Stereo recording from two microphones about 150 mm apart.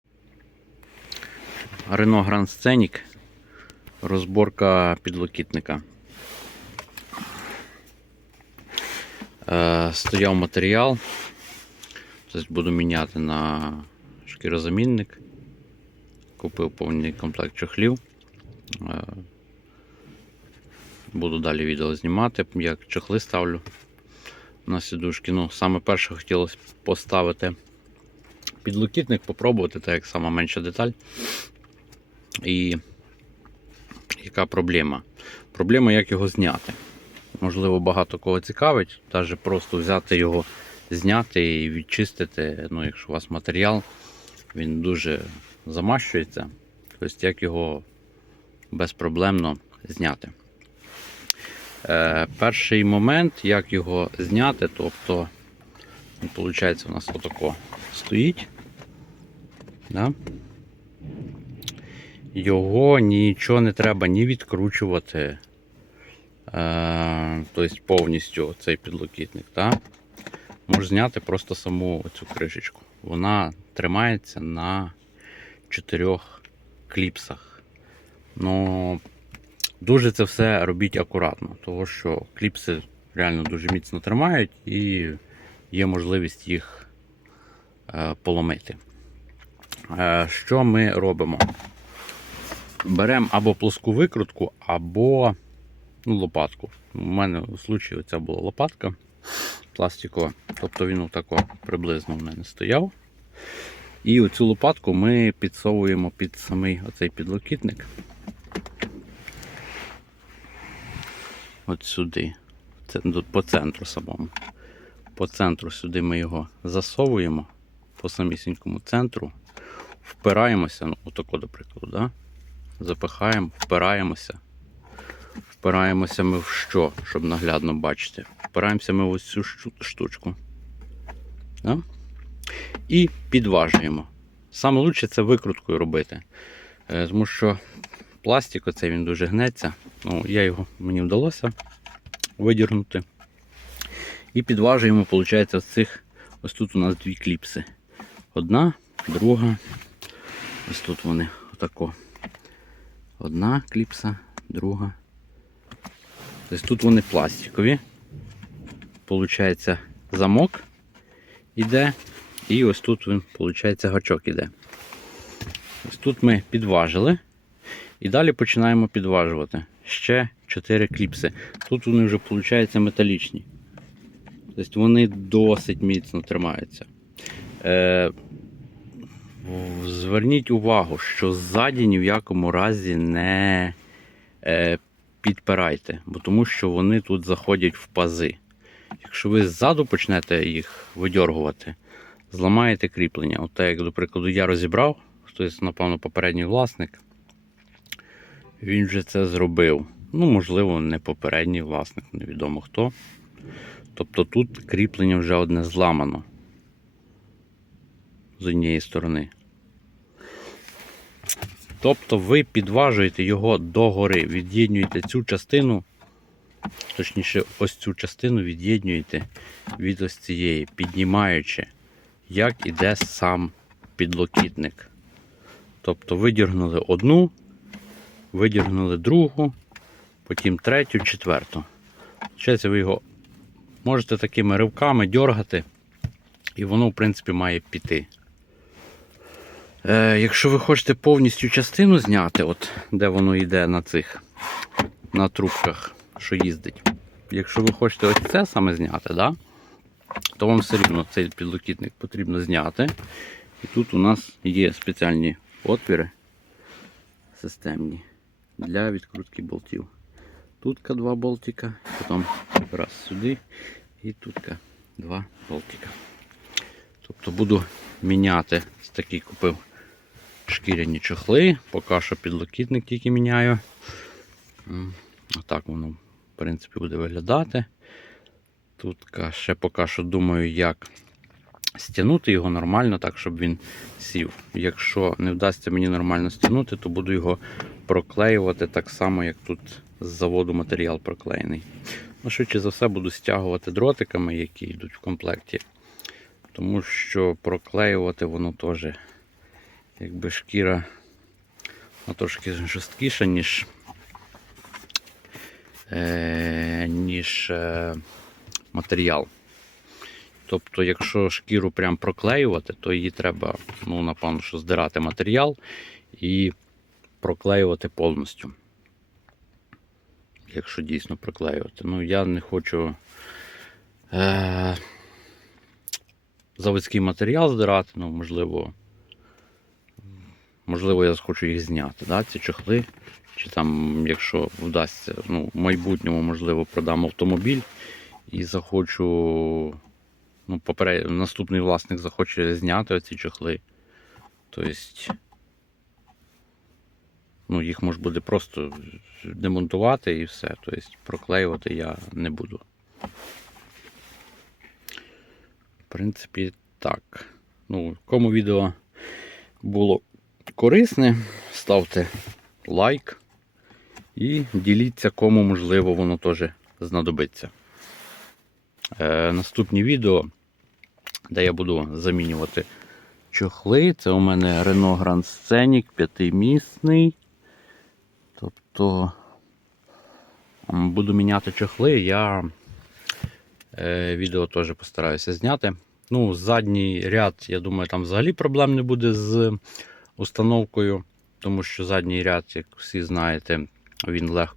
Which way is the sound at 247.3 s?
15° right (ahead or behind).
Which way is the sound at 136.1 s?
10° right (ahead or behind).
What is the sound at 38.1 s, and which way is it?
Speech, 5° left (ahead or behind).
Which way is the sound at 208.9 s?
5° left (ahead or behind).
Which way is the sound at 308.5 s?
20° left (ahead or behind).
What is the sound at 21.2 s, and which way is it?
Speech, 5° left (ahead or behind).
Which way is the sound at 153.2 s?
20° left (ahead or behind).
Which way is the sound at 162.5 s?
Centre (ahead or behind).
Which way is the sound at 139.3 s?
Centre (ahead or behind).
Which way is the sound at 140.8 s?
15° left (ahead or behind).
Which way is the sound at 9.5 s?
5° left (ahead or behind).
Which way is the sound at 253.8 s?
10° left (ahead or behind).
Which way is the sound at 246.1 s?
Centre (ahead or behind).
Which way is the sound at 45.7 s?
15° right (ahead or behind).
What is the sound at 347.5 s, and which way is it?
Speech, 10° left (ahead or behind).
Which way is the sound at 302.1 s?
Centre (ahead or behind).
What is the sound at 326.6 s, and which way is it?
Speech, centre (ahead or behind).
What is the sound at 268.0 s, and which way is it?
Speech, 10° right (ahead or behind).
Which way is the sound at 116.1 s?
5° left (ahead or behind).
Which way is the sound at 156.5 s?
15° left (ahead or behind).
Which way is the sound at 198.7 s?
5° left (ahead or behind).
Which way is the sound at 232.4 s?
5° left (ahead or behind).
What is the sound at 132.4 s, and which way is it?
Speech, centre (ahead or behind).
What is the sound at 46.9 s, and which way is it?
Speech, 10° right (ahead or behind).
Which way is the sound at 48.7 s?
Centre (ahead or behind).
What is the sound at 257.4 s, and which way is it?
Speech, 15° right (ahead or behind).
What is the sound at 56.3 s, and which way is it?
Speech, centre (ahead or behind).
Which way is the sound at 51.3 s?
15° right (ahead or behind).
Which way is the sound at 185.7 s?
5° left (ahead or behind).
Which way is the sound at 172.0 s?
10° left (ahead or behind).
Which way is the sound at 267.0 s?
5° left (ahead or behind).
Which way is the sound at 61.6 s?
Centre (ahead or behind).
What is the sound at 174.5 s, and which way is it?
Speech, 5° left (ahead or behind).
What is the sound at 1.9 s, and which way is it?
Speech, 5° right (ahead or behind).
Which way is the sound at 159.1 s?
10° left (ahead or behind).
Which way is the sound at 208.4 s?
5° left (ahead or behind).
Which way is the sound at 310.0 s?
Centre (ahead or behind).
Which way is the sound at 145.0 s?
Centre (ahead or behind).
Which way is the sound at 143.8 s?
15° right (ahead or behind).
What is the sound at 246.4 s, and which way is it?
Speech, 5° right (ahead or behind).